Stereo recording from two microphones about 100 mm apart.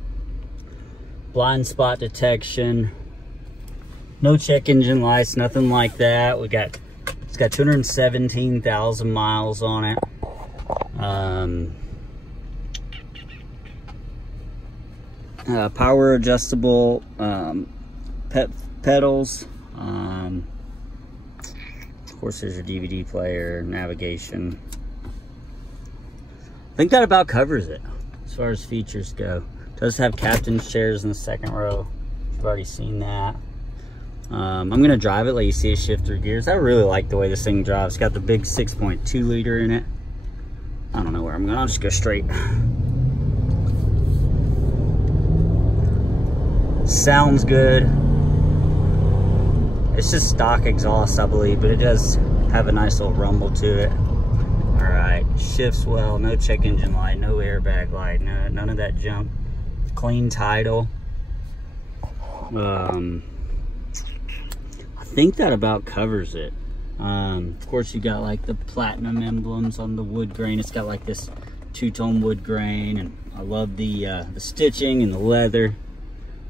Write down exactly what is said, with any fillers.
blind spot detection, no check engine lights, nothing like that. We got, it's got two hundred seventeen thousand miles on it. Um, uh, power adjustable um, pet pedals. Um, of course, there's your D V D player, navigation. I think that about covers it as far as features go. It does have captain's chairs in the second row. You've already seen that. Um, I'm going to drive it, let you see it shift through gears. I really like the way this thing drives. It's got the big six point two liter in it. I don't know where I'm going. I'll just go straight. Sounds good. It's just stock exhaust, I believe, but it does have a nice little rumble to it. All right, shifts well, no check engine light, no airbag light, no, none of that junk. Clean title. Um, I think that about covers it. Um, of course, you got like the platinum emblems on the wood grain. It's got like this two-tone wood grain, and I love the uh, the stitching and the leather.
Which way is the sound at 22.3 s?
30° left (ahead or behind).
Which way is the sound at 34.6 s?
45° left (ahead or behind).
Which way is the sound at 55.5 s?
30° left (ahead or behind).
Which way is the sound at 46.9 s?
30° left (ahead or behind).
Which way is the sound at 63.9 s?
30° left (ahead or behind).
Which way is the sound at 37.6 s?
50° left (ahead or behind).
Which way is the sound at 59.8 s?
25° left (ahead or behind).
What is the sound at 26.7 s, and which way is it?
Speech, 40° left (ahead or behind).